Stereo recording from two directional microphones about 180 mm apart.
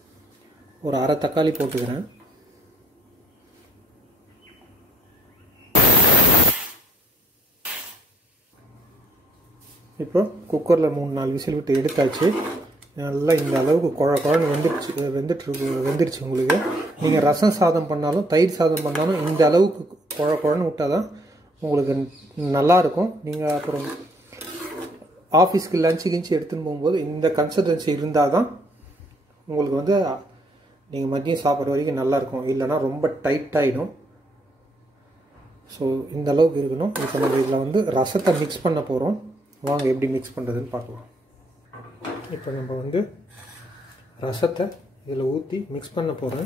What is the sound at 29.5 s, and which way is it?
Speech, 20° right (ahead or behind).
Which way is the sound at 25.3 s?
20° right (ahead or behind).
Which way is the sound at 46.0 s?
25° left (ahead or behind).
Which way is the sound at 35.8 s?
20° right (ahead or behind).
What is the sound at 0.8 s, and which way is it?
Speech, 20° right (ahead or behind).